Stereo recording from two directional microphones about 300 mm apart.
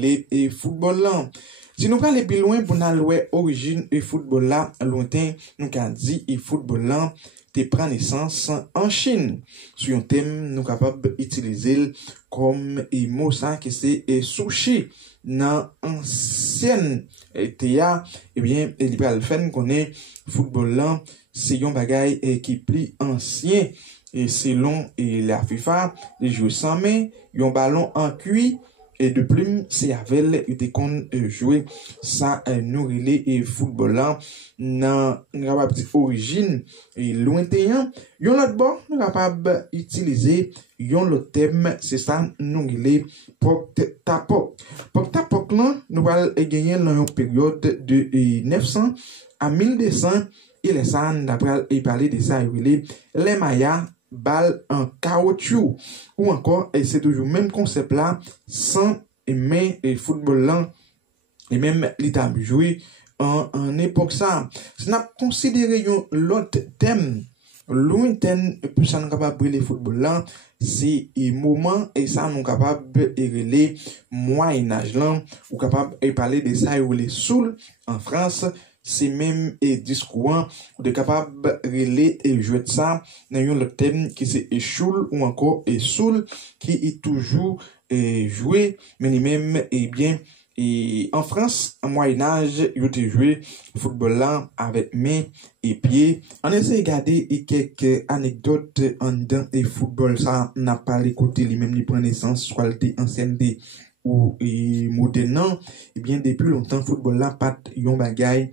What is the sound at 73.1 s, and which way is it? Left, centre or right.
Speech, right.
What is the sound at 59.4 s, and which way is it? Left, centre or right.
Speech, centre.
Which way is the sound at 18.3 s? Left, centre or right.
Right.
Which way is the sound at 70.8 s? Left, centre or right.
Right.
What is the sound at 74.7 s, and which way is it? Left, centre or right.
Speech, centre.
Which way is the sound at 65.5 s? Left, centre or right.
Centre.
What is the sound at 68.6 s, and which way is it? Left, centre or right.
Speech, right.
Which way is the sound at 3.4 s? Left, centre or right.
Right.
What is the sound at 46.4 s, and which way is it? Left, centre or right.
Speech, right.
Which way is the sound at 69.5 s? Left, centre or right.
Centre.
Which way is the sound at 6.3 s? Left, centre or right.
Centre.